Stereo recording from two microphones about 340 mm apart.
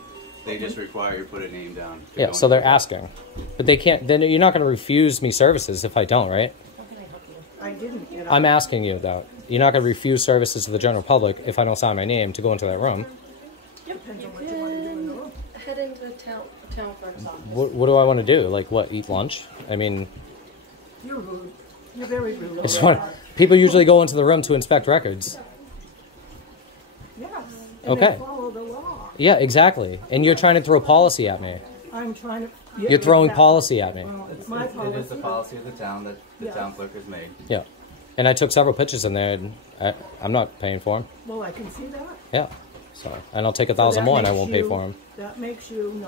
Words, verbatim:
They just require you to put a name down. Yeah, so they're asking. But they can't, then you're not going to refuse me services if I don't, right? How can I help you? I didn't. You know. I'm asking you, though. You're not going to refuse services to the general public if I don't sign my name to go into that room. You can head into the town, town clerk's office. What, what do I want to do? Like, what, eat lunch? I mean... You're rude. You're very rude. It's what, people usually go into the room to inspect records. Yes. And okay. They follow the law. Yeah, exactly. And you're trying to throw policy at me. I'm trying to... Yeah, you're throwing exactly. policy at me. Well, it's, it's my it's, policy. It is the policy of the town that the yes. town clerk has made. Yeah. And I took several pictures in there, and I, I'm not paying for them. Well, I can see that. Yeah. So, and I'll take a thousand so more, and I won't you, pay for them. That makes you not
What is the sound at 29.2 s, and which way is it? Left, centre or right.
Speech, centre.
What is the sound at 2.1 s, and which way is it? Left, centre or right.
Speech, centre.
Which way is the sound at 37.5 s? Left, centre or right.
Centre.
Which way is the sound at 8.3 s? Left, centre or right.
Centre.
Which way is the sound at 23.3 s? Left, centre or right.
Centre.